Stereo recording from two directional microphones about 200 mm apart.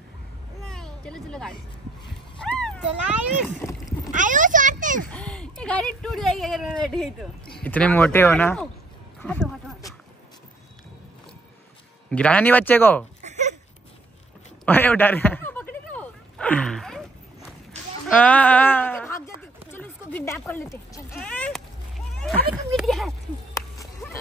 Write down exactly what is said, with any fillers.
चलो चलो गाड़ी चला आयुष आयुष आते ये गाड़ी टूट जाएगी अगर मैं बैठ गई तो। इतने मोटे हो ना। हटो हटो हटो गिराना नहीं बच्चे को। ओए उठा रहे पकड़ लो भाग जाती। चलो इसको किडनैप कर लेते। चल चल अभी कब गिर गया है।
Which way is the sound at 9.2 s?
5° left (ahead or behind).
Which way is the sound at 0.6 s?
5° left (ahead or behind).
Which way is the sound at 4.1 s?
40° right (ahead or behind).